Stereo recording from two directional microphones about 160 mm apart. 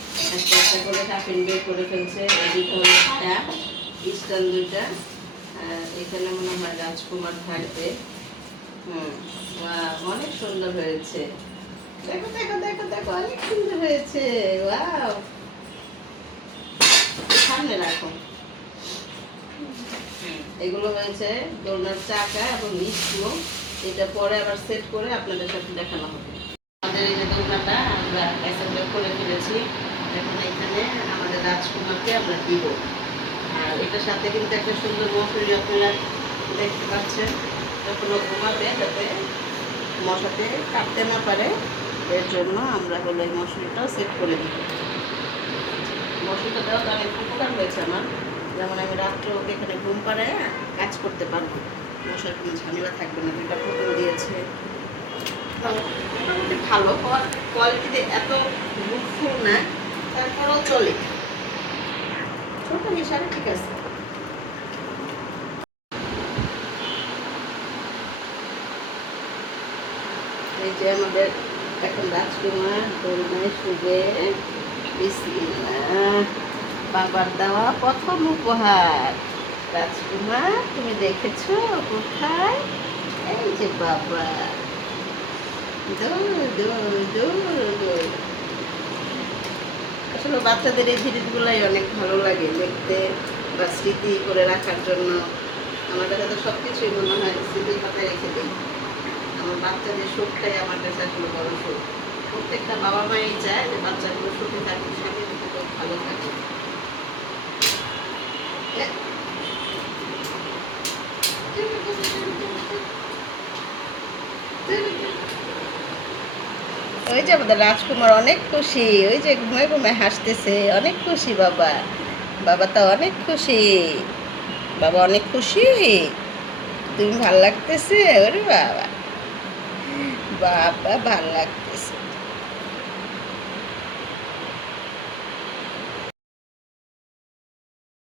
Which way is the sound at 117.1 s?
40° left (ahead or behind).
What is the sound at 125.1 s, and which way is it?
A woman's voice, 40° left (ahead or behind).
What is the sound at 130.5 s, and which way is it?
Speech, 60° left (ahead or behind).